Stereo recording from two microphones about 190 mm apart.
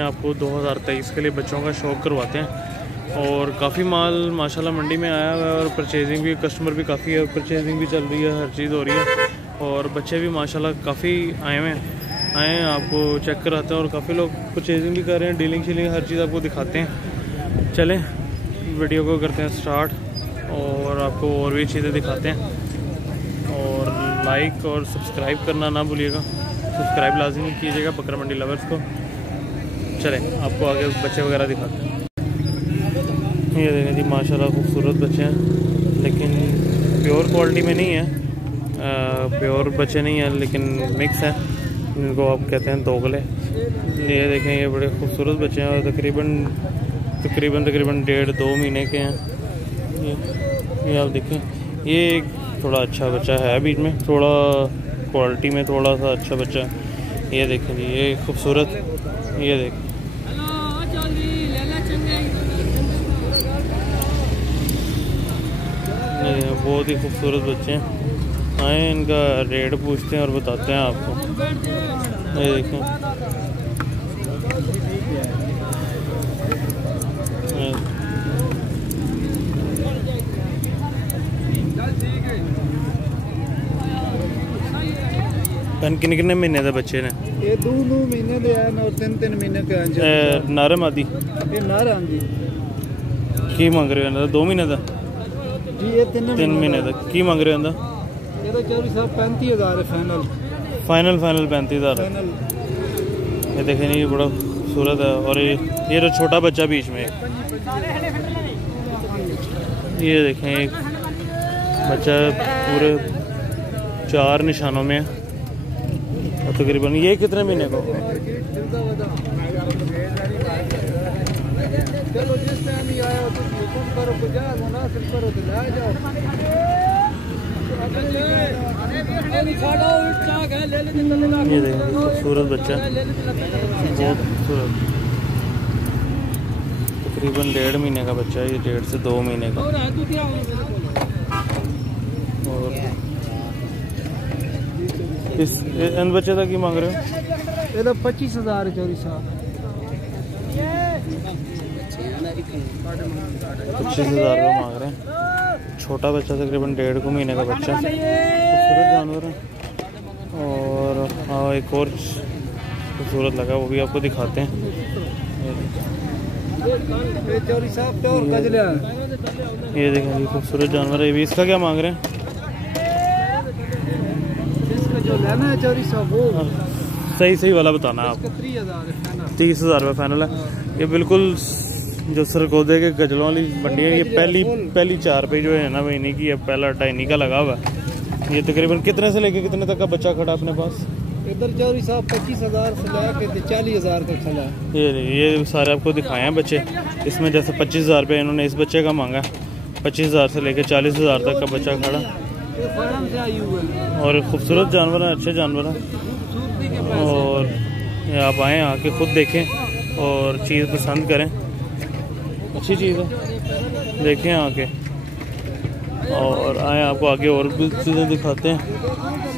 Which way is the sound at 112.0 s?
5° right (ahead or behind).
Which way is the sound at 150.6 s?
25° right (ahead or behind).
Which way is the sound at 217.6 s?
15° left (ahead or behind).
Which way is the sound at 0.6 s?
5° right (ahead or behind).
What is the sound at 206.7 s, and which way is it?
Speech, 10° right (ahead or behind).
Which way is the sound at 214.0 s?
10° right (ahead or behind).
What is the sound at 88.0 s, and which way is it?
Speech, 55° left (ahead or behind).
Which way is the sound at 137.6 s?
15° right (ahead or behind).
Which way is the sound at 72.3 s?
Centre (ahead or behind).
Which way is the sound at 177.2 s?
20° right (ahead or behind).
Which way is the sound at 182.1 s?
15° right (ahead or behind).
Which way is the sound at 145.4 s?
5° right (ahead or behind).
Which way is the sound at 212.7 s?
30° right (ahead or behind).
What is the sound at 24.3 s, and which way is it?
Speech, 5° right (ahead or behind).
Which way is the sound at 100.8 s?
5° right (ahead or behind).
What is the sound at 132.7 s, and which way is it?
Speech, 55° right (ahead or behind).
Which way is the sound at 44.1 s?
5° right (ahead or behind).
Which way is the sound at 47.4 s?
5° right (ahead or behind).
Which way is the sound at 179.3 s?
15° right (ahead or behind).